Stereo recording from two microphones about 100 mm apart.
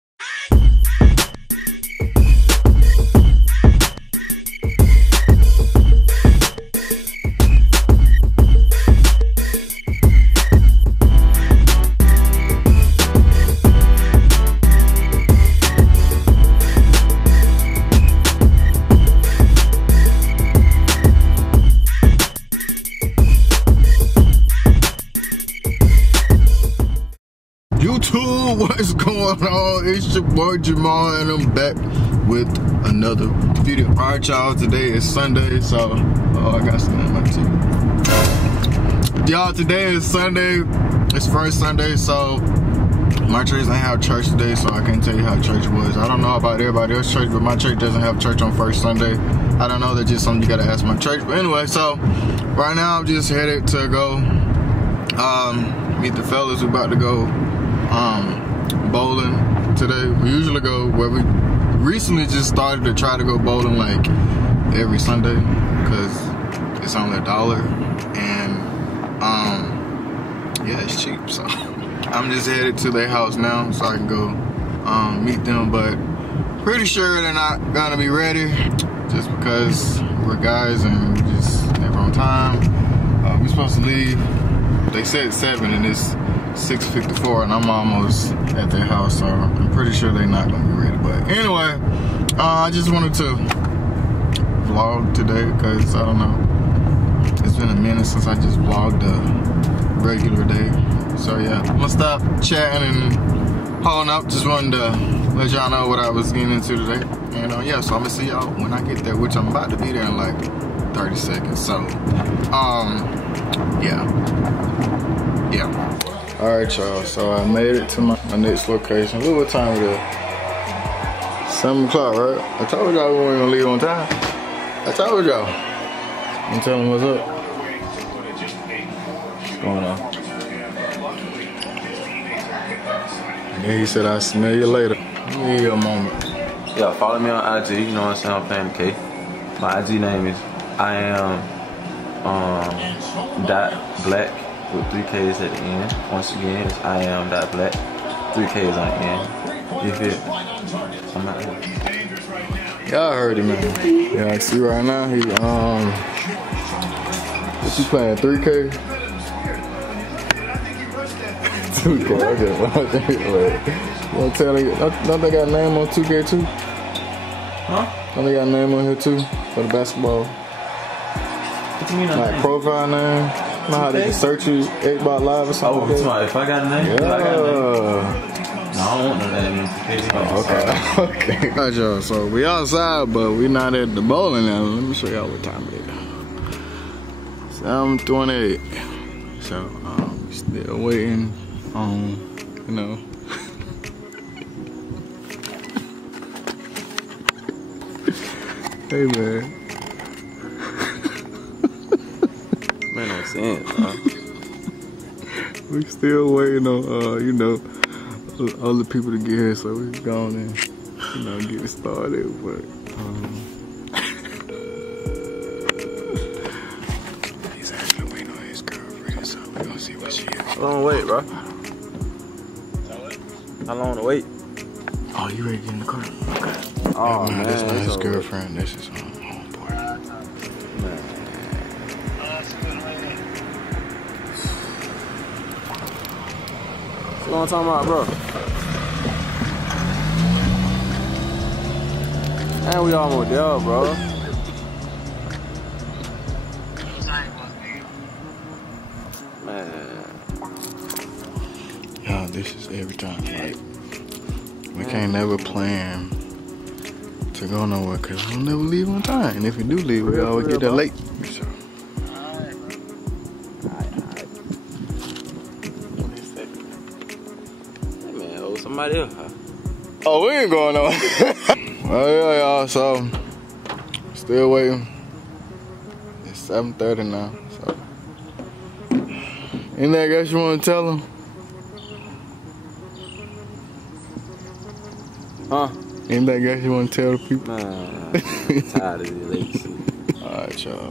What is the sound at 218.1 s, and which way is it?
Music, 5° left (ahead or behind).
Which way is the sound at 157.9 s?
5° right (ahead or behind).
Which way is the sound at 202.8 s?
5° left (ahead or behind).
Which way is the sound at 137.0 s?
15° left (ahead or behind).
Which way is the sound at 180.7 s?
15° right (ahead or behind).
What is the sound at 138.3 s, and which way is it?
Speech, 20° left (ahead or behind).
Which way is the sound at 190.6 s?
5° left (ahead or behind).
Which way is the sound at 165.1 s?
35° right (ahead or behind).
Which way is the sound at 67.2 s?
Centre (ahead or behind).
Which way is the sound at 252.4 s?
5° left (ahead or behind).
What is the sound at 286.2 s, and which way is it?
Speech, 20° right (ahead or behind).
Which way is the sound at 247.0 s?
20° left (ahead or behind).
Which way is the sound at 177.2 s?
30° right (ahead or behind).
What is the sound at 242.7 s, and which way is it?
Speech, 30° left (ahead or behind).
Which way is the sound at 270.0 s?
Centre (ahead or behind).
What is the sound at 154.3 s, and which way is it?
Speech, 20° right (ahead or behind).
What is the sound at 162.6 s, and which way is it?
Speech, 20° right (ahead or behind).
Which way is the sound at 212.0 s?
15° left (ahead or behind).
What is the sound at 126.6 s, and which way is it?
Speech, 15° right (ahead or behind).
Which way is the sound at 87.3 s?
Centre (ahead or behind).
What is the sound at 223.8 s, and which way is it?
Speech, centre (ahead or behind).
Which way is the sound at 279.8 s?
15° right (ahead or behind).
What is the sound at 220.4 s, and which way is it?
Speech, 45° right (ahead or behind).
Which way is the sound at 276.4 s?
5° right (ahead or behind).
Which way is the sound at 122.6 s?
15° left (ahead or behind).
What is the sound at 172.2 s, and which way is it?
Speech, 35° right (ahead or behind).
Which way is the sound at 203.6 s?
10° left (ahead or behind).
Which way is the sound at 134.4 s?
Centre (ahead or behind).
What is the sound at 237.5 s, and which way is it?
Speech, 30° left (ahead or behind).